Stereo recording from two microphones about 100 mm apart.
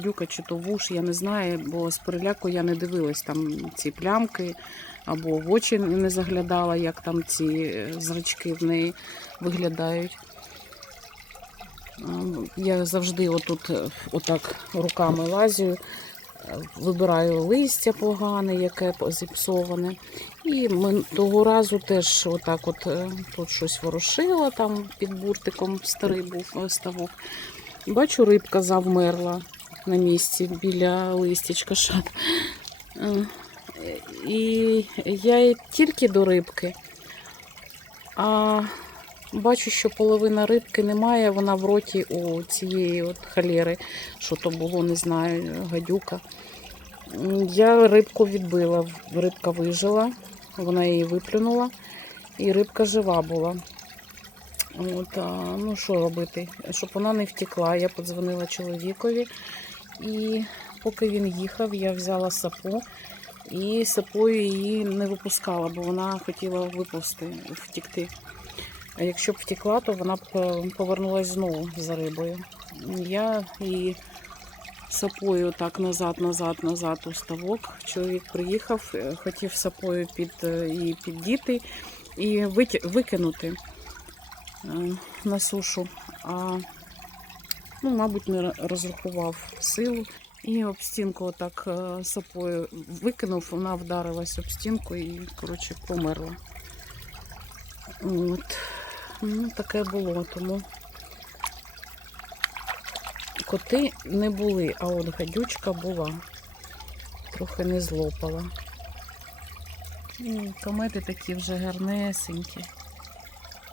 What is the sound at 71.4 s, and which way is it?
Speech, 5° left (ahead or behind).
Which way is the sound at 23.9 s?
45° left (ahead or behind).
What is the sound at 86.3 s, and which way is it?
Speech, 20° left (ahead or behind).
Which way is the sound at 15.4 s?
45° left (ahead or behind).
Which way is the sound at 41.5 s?
25° left (ahead or behind).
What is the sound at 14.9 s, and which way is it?
Speech, 25° left (ahead or behind).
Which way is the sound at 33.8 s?
40° left (ahead or behind).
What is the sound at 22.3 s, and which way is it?
Speech, 35° left (ahead or behind).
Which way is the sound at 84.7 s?
30° left (ahead or behind).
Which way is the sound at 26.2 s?
25° left (ahead or behind).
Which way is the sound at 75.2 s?
20° left (ahead or behind).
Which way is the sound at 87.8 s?
25° left (ahead or behind).